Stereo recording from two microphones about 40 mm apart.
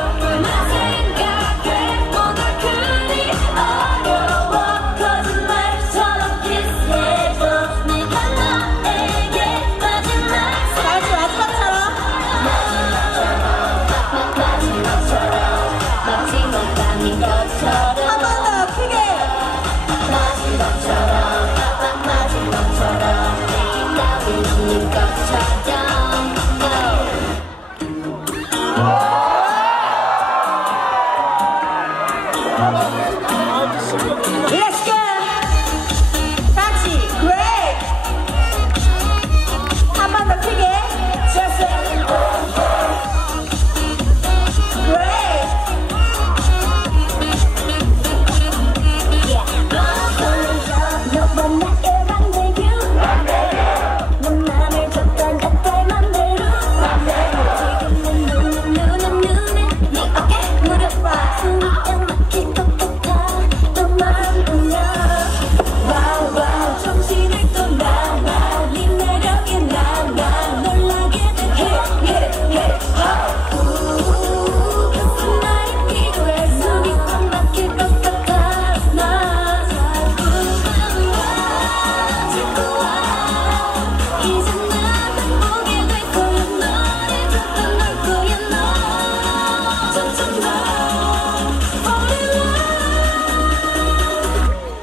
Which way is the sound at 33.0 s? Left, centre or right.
Centre.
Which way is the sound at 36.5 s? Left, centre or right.
Left.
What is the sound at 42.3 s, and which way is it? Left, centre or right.
Music, left.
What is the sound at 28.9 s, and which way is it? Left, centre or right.
Music, centre.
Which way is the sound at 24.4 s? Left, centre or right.
Centre.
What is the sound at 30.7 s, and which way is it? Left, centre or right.
Crowd, centre.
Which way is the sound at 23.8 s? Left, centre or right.
Left.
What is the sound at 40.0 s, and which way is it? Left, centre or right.
Music, left.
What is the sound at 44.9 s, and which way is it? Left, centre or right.
Music, centre.